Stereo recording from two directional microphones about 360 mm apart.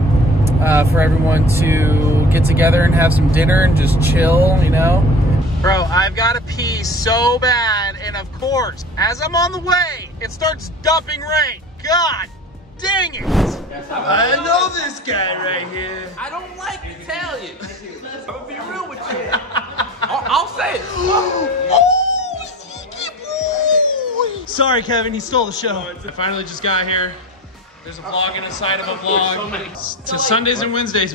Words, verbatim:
uh, for everyone to get together and have some dinner and just chill, you know? Bro, I've got to pee so bad, and of course, as I'm on the way, it starts dumping rain. God dang it! I know this guy right here. I don't like Italian. I'm gonna be real with you. I'll, I'll say it. Oh, sneaky boy! Sorry, Kevin, he stole the show. I finally just got here. There's a vlog inside of a vlog. To Sundays and Wednesdays.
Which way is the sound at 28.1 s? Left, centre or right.
Centre.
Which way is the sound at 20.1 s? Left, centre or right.
Centre.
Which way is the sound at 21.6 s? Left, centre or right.
Centre.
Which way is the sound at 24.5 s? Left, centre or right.
Centre.